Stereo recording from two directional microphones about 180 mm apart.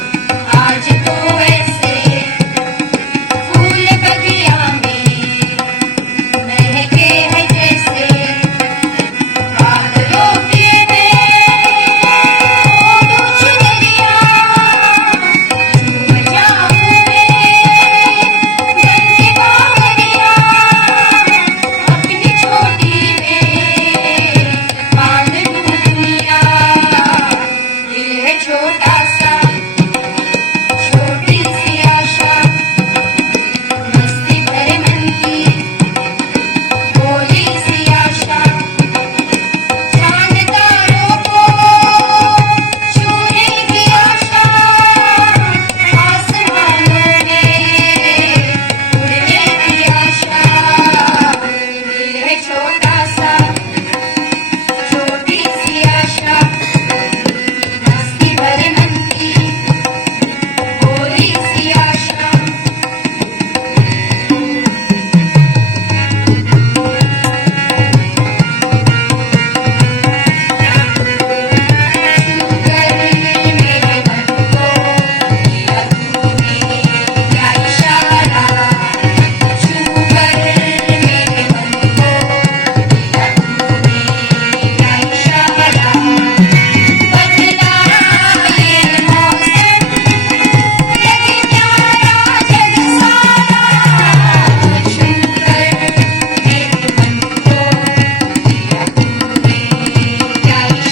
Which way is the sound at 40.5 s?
35° left (ahead or behind).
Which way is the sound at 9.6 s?
40° left (ahead or behind).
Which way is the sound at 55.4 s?
35° left (ahead or behind).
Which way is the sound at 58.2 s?
35° left (ahead or behind).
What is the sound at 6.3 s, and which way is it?
Tabla, 35° left (ahead or behind).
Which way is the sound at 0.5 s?
35° left (ahead or behind).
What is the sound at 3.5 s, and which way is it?
Tabla, 35° left (ahead or behind).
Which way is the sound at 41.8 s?
35° left (ahead or behind).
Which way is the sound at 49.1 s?
35° left (ahead or behind).